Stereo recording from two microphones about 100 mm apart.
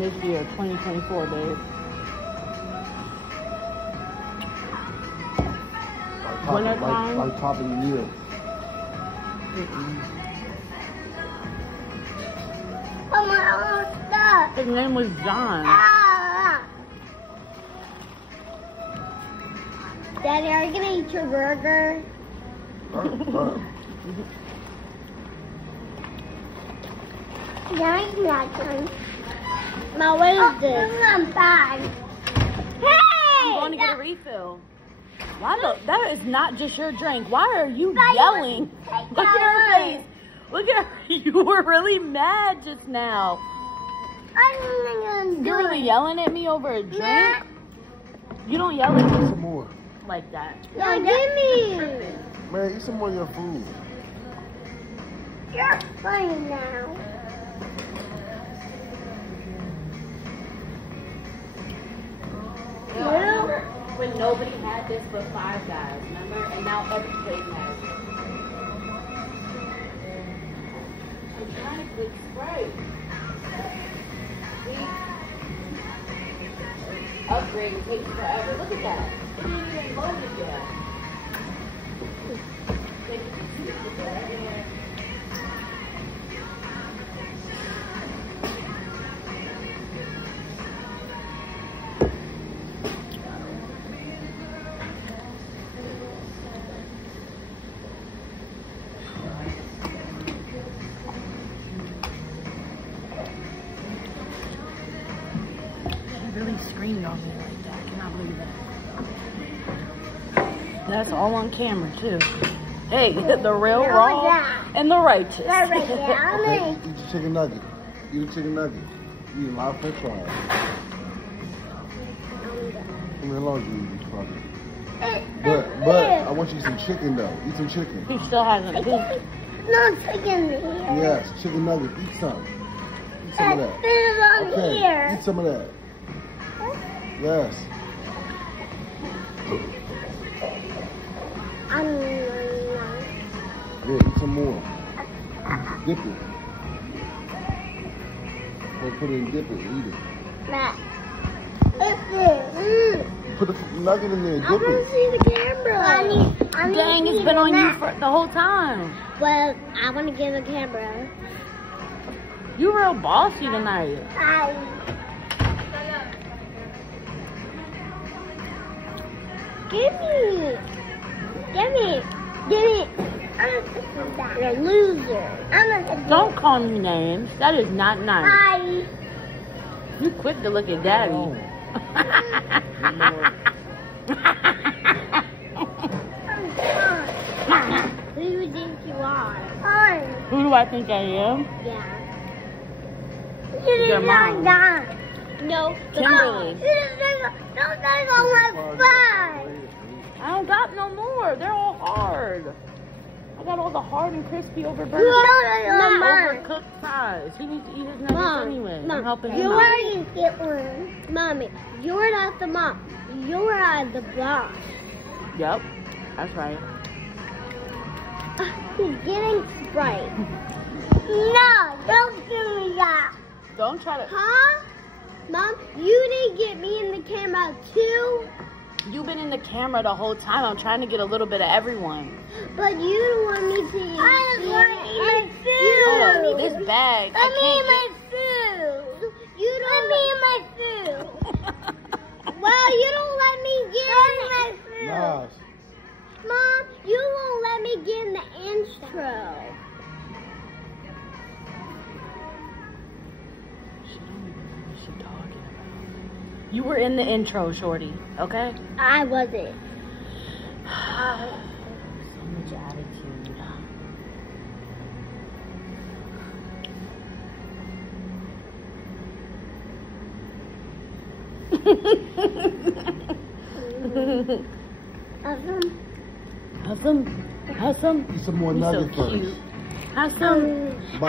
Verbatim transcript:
this year, twenty twenty-four, babe. Winter time? Like, like top of the year. Mm-mm. Mama, I want stuff. His name was John. Ah. Daddy, are you gonna eat your burger? Daddy's not done. Now, what is oh, this? I'm bad. Hey! I'm going to get a refill. Why the, that is not just your drink. Why are you yelling? Look at her face. Look at her. You were really mad just now. I'm You're really it. yelling at me over a drink? Nah. You don't yell at me some more. Like that. No, give me. Man, eat some more of your food. You're funny now. Yeah. Remember when nobody had this but Five Guys, remember? And now every place has it. I'm trying to get Sprite. See? Upgrade takes forever. Look at that. It didn't even load it yet. Screamed on me like that. I cannot believe that. That's all on camera too. Hey, the real no, wrong yeah. and the righteous. Right, right, yeah. Okay, eat your chicken nugget. Eat a chicken nugget. Eat a lot of french fries. How long do you eat this probably? But but I want you to eat some chicken though. Eat some chicken. He still hasn't eaten. No chicken here. Yes, chicken nugget. Eat some. Eat some uh, of that. Okay, here. Eat some of that. Yes. Um, yeah, eat some more. Dip it. Or put it in, dip it, eat it. Nah. Put the nugget in there, dip it. I want to see the camera. I need, I need Dang, it's been on you for the whole time. Well, I want to get the camera. You real bossy tonight. I Give me! Give me! Give me! I'm a loser. I'm a Don't call me names. That is not nice. Hi. You quick to look at Daddy. Oh. Who do you think you are? Hi. Who do I think I am? Yeah. Your mom. No. Kimberly. Don't take all my fun. I don't got no more. They're all hard. I got all the hard and crispy over burgers. Not overcooked fries. He needs to eat his nuggets Mom, anyway. Mom, I'm helping him out. You get one. Mommy, you're not the mom. You're at the boss. Yep, that's right. Uh, he's getting Sprite. No, don't give me that. Don't try to. Huh? Mom, you didn't get me in the camera too. You've been in the camera the whole time. I'm trying to get a little bit of everyone. But you don't want me to eat. I don't want to eat my food. Hold on, this bag. Let me eat my food. You don't let me eat my food. Well, you don't let me get my food. Gosh. Mom, you won't let me get in the intro. She don't even know what she's talking about. You were in the intro, Shorty. Okay? I wasn't. Uh, so much attitude. Have some. Have some. Have some. Eat some more nuggets so first. Have some. Um,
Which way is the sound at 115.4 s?
15° right (ahead or behind).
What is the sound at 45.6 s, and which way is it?
A woman's voice, 25° right (ahead or behind).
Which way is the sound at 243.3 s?
55° right (ahead or behind).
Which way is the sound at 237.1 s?
45° right (ahead or behind).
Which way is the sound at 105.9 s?
25° right (ahead or behind).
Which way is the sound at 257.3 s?
20° right (ahead or behind).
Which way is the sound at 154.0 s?
30° right (ahead or behind).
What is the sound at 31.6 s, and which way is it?
A woman's voice, 15° right (ahead or behind).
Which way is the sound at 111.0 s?
25° right (ahead or behind).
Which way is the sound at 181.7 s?
30° right (ahead or behind).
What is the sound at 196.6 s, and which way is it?
Speech, 15° right (ahead or behind).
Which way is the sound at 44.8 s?
45° right (ahead or behind).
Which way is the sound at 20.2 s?
55° right (ahead or behind).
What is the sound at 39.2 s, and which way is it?
Speech, 50° right (ahead or behind).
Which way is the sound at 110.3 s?
40° right (ahead or behind).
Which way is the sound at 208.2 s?
55° right (ahead or behind).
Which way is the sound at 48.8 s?
20° right (ahead or behind).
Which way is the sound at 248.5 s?
20° right (ahead or behind).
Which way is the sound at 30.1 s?
50° right (ahead or behind).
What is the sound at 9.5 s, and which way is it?
Music, 25° right (ahead or behind).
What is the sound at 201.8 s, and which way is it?
Speech, 20° right (ahead or behind).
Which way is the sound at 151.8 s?
45° right (ahead or behind).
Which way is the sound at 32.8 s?
60° right (ahead or behind).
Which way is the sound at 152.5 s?
25° right (ahead or behind).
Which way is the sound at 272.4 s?
20° right (ahead or behind).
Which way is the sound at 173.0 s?
15° right (ahead or behind).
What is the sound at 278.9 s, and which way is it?
Music, 20° right (ahead or behind).